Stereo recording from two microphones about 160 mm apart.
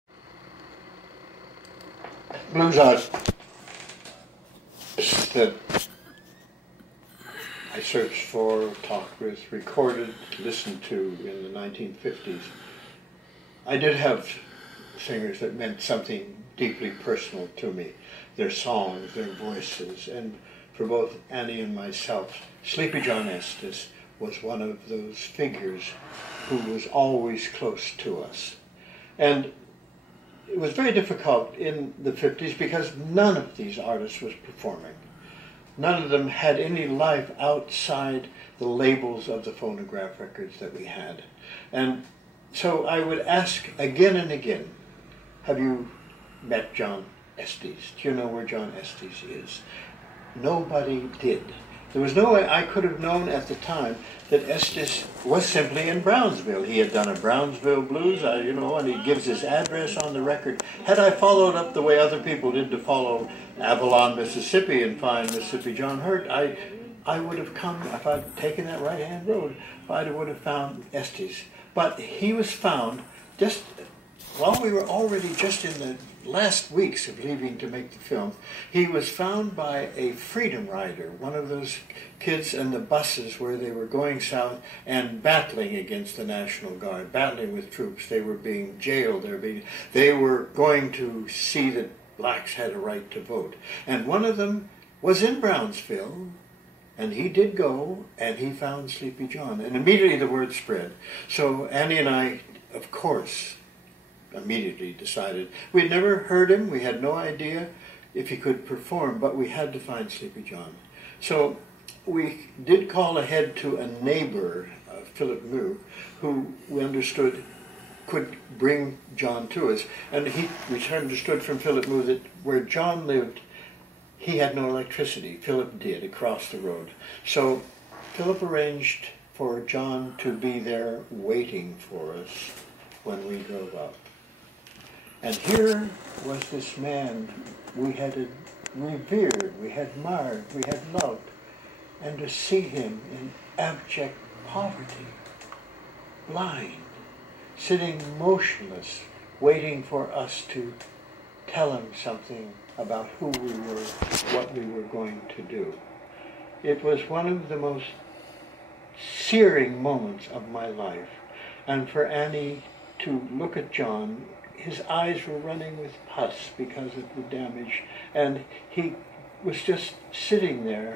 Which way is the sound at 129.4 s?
5° left (ahead or behind).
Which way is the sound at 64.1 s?
5° right (ahead or behind).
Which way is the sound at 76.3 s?
20° right (ahead or behind).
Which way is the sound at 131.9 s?
Centre (ahead or behind).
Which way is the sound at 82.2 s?
15° right (ahead or behind).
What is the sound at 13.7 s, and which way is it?
Speech, 15° right (ahead or behind).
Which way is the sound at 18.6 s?
Centre (ahead or behind).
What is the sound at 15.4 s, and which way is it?
Speech, 10° right (ahead or behind).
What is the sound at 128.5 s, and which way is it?
Speech, 15° right (ahead or behind).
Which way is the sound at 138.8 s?
15° right (ahead or behind).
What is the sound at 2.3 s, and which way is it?
Speech, 15° right (ahead or behind).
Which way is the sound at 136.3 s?
10° right (ahead or behind).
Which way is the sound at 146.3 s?
10° right (ahead or behind).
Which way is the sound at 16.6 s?
Centre (ahead or behind).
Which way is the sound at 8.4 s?
Centre (ahead or behind).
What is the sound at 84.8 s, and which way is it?
Speech, 15° left (ahead or behind).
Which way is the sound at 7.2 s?
Centre (ahead or behind).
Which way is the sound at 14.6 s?
Centre (ahead or behind).